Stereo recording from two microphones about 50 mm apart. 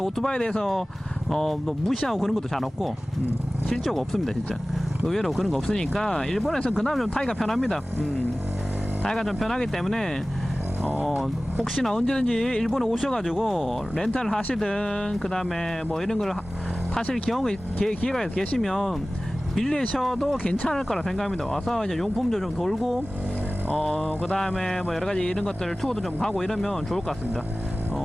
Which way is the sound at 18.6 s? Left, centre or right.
Centre.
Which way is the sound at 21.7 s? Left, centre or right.
Centre.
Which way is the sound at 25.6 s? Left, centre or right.
Centre.